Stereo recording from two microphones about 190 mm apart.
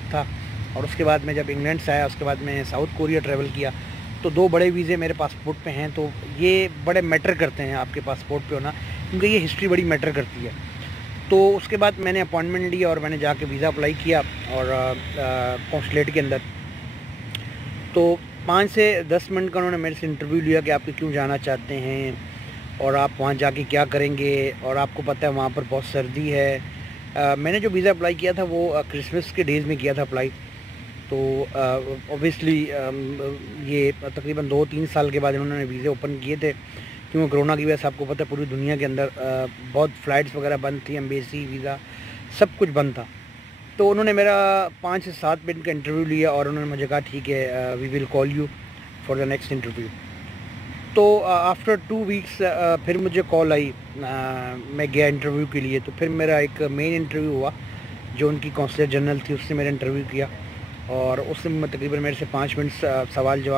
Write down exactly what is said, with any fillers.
था। और उसके बाद मैं जब इंग्लैंड से आया, उसके बाद मैं साउथ कोरिया ट्रैवल किया, तो दो बड़े वीज़े मेरे पासपोर्ट पे हैं। तो ये बड़े मैटर करते हैं आपके पासपोर्ट पे होना, क्योंकि ये हिस्ट्री बड़ी मैटर करती है। तो उसके बाद मैंने अपॉइंटमेंट लिया और मैंने जाके वीज़ा अप्लाई किया और कॉन्सुलेट के अंदर। तो पाँच से दस मिनट का उन्होंने मेरे से इंटरव्यू लिया कि आप क्यों जाना चाहते हैं और आप वहाँ जाके क्या करेंगे, और आपको पता है वहाँ पर बहुत सर्दी है। आ, मैंने जो वीज़ा अप्लाई किया था वो क्रिसमस के डेज़ में किया था अप्लाई। तो ऑब्वियसली ये तकरीबन दो तीन साल के बाद इन्होंने वीज़े ओपन किए थे, क्योंकि कोरोना की वजह से आपको पता है पूरी दुनिया के अंदर आ, बहुत फ़्लाइट्स वगैरह बंद थी, एम्बेसी वीज़ा सब कुछ बंद था। तो उन्होंने मेरा पाँच से सात मिनट का इंटरव्यू लिया और उन्होंने मुझे कहा ठीक है, we will call you for the next interview. तो आफ्टर टू वीक्स फिर मुझे कॉल आई, आ, मैं गया इंटरव्यू के लिए। तो फिर मेरा एक मेन इंटरव्यू हुआ, जो उनकी कौंसलर जनरल थी, उससे मेरा इंटरव्यू किया और उसने तकरीबन मेरे से पाँच मिनट सवाल जवाब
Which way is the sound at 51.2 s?
Centre (ahead or behind).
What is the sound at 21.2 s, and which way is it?
Speech, centre (ahead or behind).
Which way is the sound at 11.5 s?
5° left (ahead or behind).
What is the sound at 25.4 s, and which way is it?
Speech, 15° right (ahead or behind).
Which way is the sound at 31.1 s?
15° right (ahead or behind).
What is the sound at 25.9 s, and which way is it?
Speech, centre (ahead or behind).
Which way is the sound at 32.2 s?
5° left (ahead or behind).